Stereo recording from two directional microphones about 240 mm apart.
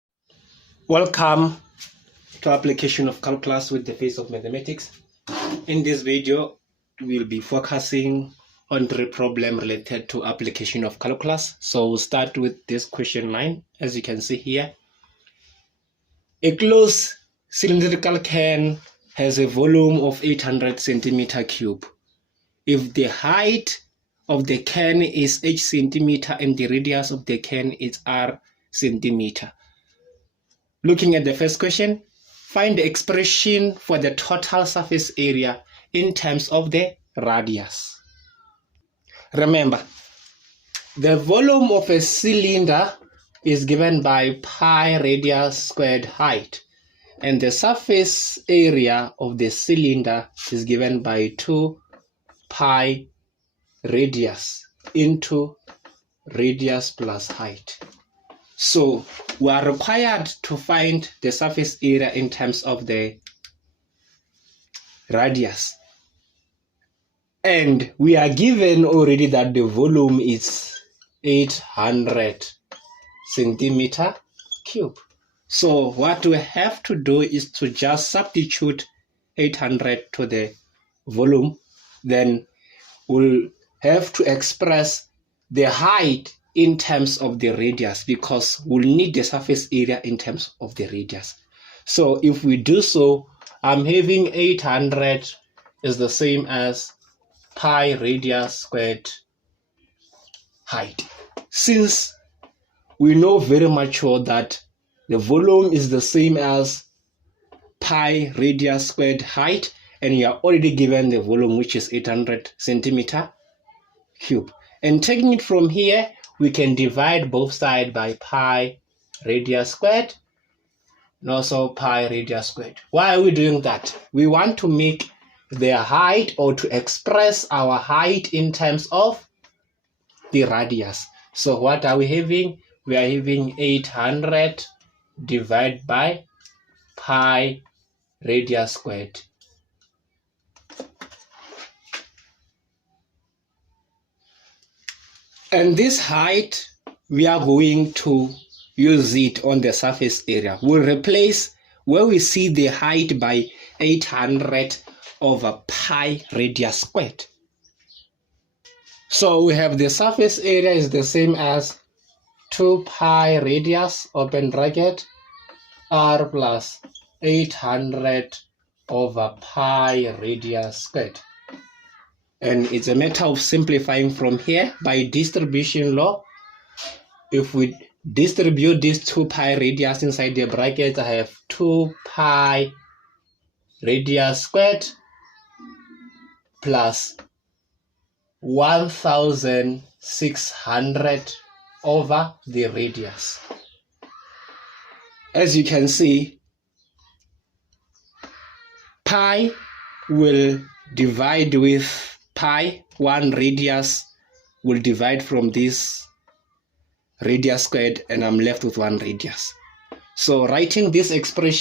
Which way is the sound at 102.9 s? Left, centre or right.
Right.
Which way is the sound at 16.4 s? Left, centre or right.
Right.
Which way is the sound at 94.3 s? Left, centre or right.
Centre.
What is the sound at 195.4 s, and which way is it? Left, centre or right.
Speech, right.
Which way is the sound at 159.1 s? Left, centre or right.
Right.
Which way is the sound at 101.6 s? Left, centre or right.
Right.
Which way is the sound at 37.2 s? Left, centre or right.
Right.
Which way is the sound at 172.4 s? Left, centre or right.
Right.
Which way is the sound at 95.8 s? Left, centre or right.
Right.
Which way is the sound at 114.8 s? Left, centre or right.
Right.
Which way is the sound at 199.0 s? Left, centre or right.
Right.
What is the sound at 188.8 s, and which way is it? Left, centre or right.
Speech, centre.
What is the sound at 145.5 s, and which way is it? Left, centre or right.
Speech, right.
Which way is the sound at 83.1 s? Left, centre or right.
Right.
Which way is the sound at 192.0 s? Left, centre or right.
Right.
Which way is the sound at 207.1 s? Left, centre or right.
Right.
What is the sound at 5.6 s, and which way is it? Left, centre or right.
Speech, right.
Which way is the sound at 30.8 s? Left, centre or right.
Right.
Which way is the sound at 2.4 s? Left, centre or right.
Right.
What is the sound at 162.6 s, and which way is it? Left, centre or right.
Speech, right.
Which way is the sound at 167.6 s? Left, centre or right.
Right.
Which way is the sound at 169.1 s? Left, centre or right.
Right.